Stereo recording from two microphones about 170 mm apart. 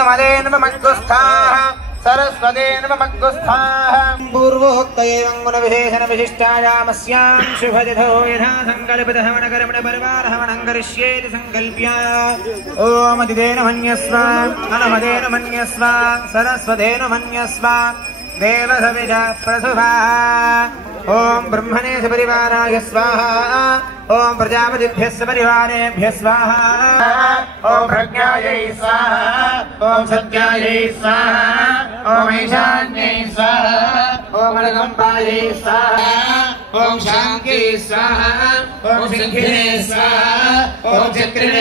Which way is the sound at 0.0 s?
Centre (ahead or behind).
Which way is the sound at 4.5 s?
40° right (ahead or behind).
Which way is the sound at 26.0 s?
20° left (ahead or behind).